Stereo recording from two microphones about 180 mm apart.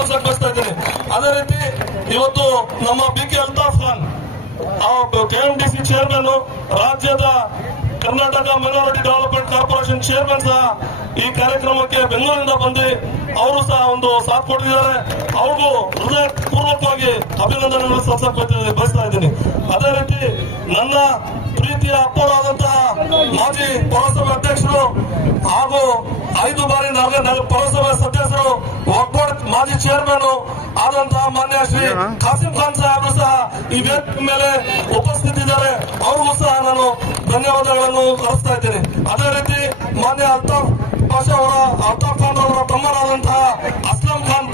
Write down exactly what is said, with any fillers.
ಕಳಿಸ್ತಾ ಇದ್ದೇನೆ. ಅದೇ ರೀತಿ ಇವತ್ತು ನಮ್ಮ B K Altaf Khan K M D C chairman, ರಾಜ್ಯದ Karnataka minority development corporation chairman ಸಹ ಈ ಕಾರ್ಯಕ್ರಮಕ್ಕೆ ಬೆಂಗಳೂರಿನಿಂದ ಬಂದು ಅವರು ಸಹ ಒಂದು ಸಾಥ್ ಕೊಟ್ಟಿದ್ದಾರೆ. ಅವ್ರಿಗೂ ಹೃದಯ ಪೂರ್ವಕವಾಗಿ ಅಭಿನಂದನೆಗಳು ಸಲ್ಲಿಸಕ್ಕೆ ಬಯಸ್ತಾ ಇದ್ದೀನಿ. ಅದೇ ರೀತಿ ನನ್ನ ಪ್ರೀತಿಯ ಅಪ್ಪರಾದಂತಹ ಮಾಜಿ ಪೌರಸಭೆ ಅಧ್ಯಕ್ಷರು ಹಾಗೂ ಐದು ಬಾರಿ ಪೌರಸಭೆ ಸದಸ್ಯರು, ವಕ್ಫ್ ಮಾಜಿ ಚೇರ್ಮನ್ ಆದಂತಹ ಮಾನ್ಯ ಶ್ರೀ ಕಾಸಿಂ ಖಾನ್ ಸಾಹೇಬರು ಸಹ ಈ ವೇದಿಕೆ ಮೇಲೆ ಉಪಸ್ಥಿತಿದ್ದಾರೆ. ಅವ್ರಿಗೂ ಸಹ ನಾನು ಧನ್ಯವಾದಗಳನ್ನು ಅರ್ಪಿಸ್ತಾ ಇದ್ದೇನೆ. ಅದೇ ರೀತಿ ಮಾನ್ಯ ಅಲ್ತಾಫ್ ಪಾಷಾ ಅವರ ಅಲ್ತಾಫ್ ಖಾನ್ ಅವರ ತಮ್ಮರಾದಂತಹ ಅಸ್ಲಂ ಖಾನ್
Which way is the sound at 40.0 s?
35° left (ahead or behind).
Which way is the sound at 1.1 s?
35° left (ahead or behind).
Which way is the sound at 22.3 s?
40° left (ahead or behind).